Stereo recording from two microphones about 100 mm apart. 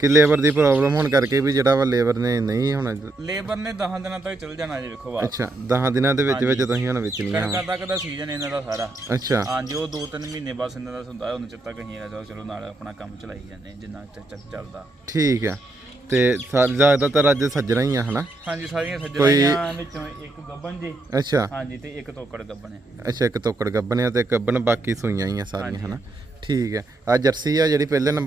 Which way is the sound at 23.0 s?
35° right (ahead or behind).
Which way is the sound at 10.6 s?
Centre (ahead or behind).